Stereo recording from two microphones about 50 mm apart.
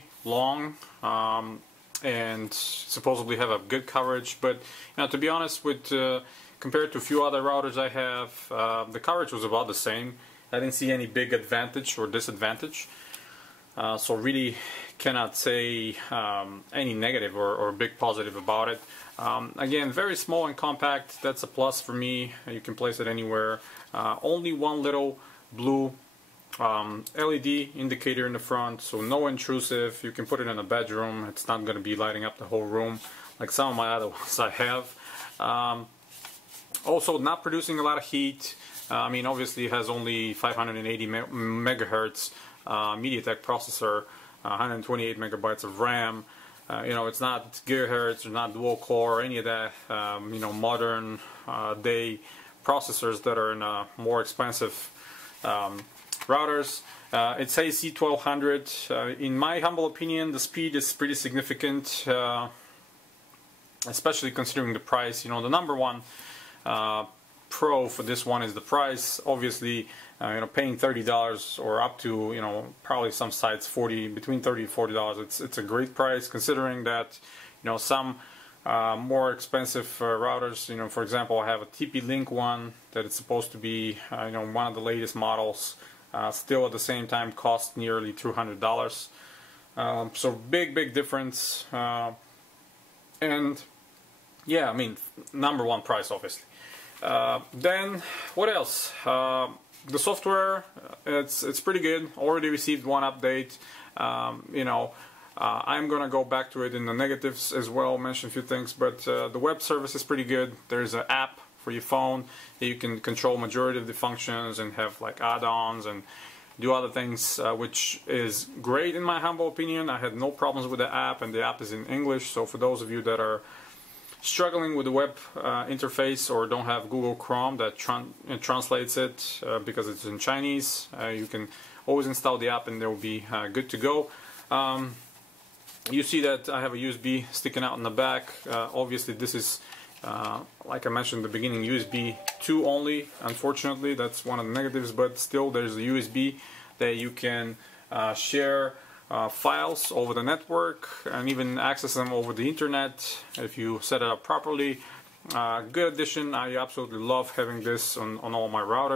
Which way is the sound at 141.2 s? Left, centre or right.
Left.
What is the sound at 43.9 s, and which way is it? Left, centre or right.
Speech, left.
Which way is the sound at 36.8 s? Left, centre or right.
Left.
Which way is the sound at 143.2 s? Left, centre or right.
Left.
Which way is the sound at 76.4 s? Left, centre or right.
Centre.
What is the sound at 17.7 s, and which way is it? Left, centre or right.
Speech, centre.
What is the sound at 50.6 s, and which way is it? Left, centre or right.
Speech, left.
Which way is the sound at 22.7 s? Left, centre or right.
Left.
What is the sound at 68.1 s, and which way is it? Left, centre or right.
Speech, centre.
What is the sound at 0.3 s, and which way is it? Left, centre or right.
Speech, centre.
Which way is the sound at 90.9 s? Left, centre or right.
Left.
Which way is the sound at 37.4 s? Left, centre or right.
Left.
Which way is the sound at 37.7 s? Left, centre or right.
Centre.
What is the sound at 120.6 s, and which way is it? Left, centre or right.
Speech, centre.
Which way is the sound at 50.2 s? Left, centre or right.
Centre.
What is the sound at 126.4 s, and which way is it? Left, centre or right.
Speech, centre.